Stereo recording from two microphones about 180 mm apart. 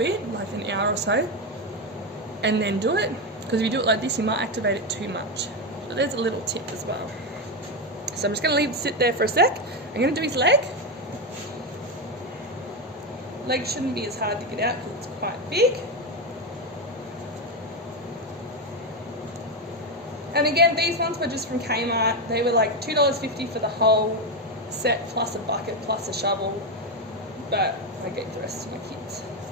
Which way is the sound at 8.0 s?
65° right (ahead or behind).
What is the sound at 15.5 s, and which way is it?
A woman's voice, 65° right (ahead or behind).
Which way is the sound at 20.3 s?
65° right (ahead or behind).